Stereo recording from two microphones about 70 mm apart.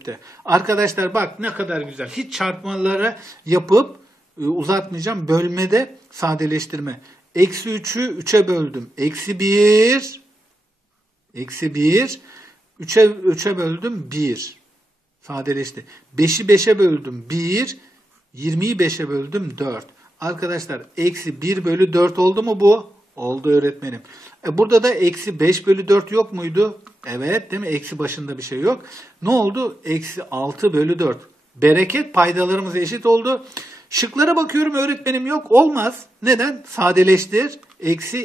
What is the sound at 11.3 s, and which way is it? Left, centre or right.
Speech, right.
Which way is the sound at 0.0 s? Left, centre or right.
Right.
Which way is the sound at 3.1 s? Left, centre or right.
Right.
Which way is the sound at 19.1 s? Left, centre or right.
Right.